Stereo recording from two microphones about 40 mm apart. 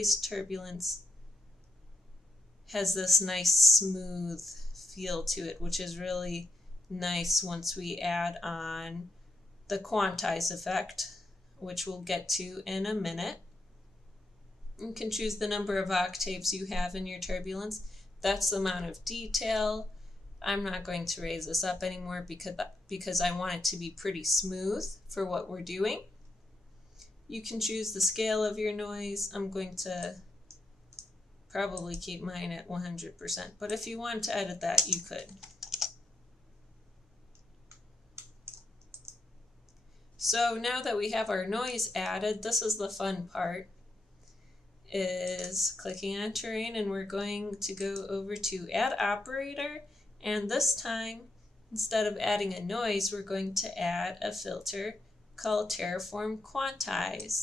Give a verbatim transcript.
Turbulence has this nice smooth feel to it, which is really nice once we add on the quantize effect, which we'll get to in a minute. You can choose the number of octaves you have in your turbulence. That's the amount of detail. I'm not going to raise this up anymore because, because I want it to be pretty smooth for what we're doing. You can choose the scale of your noise. I'm going to probably keep mine at one hundred percent, but if you want to edit that, you could. So now that we have our noise added, this is the fun part, is clicking on terrain, and we're going to go over to add operator, and this time instead of adding a noise, we're going to add a filter called Terraform Quantize.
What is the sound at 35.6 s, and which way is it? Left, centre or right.
Typing, centre.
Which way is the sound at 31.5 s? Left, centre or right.
Centre.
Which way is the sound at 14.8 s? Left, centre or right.
Centre.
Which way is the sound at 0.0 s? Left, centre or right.
Centre.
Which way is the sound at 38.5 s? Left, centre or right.
Right.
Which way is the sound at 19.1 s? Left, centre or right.
Centre.